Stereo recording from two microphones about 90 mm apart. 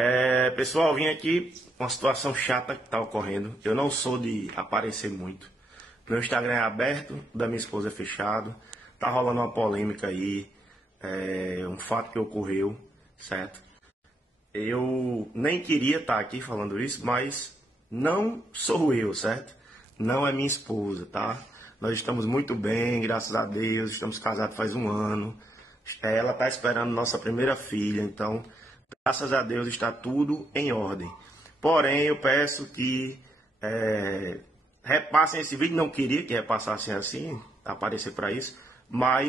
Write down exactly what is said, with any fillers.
É, pessoal, vim aqui uma situação chata que está ocorrendo. Eu não sou de aparecer muito. Meu Instagram é aberto, o da minha esposa é fechado. Tá rolando uma polêmica aí, é, um fato que ocorreu, certo? Eu nem queria estar aqui falando isso, mas não sou eu, certo? Não é minha esposa, tá? Nós estamos muito bem, graças a Deus, estamos casados faz um ano. Ela está esperando nossa primeira filha, então, graças a Deus, está tudo em ordem. Porém, eu peço que é, repassem esse vídeo, não queria que repassassem assim, aparecer para isso, mas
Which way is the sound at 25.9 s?
30° left (ahead or behind).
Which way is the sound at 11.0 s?
10° left (ahead or behind).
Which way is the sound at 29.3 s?
20° left (ahead or behind).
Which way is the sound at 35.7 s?
35° left (ahead or behind).